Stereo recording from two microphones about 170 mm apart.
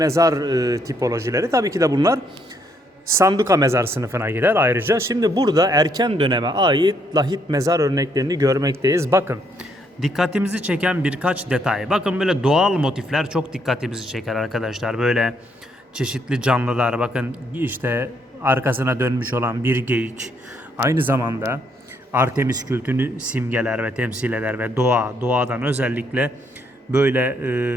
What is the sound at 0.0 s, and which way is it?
A man's voice, 20° right (ahead or behind).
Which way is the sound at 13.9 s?
Centre (ahead or behind).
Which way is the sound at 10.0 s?
Centre (ahead or behind).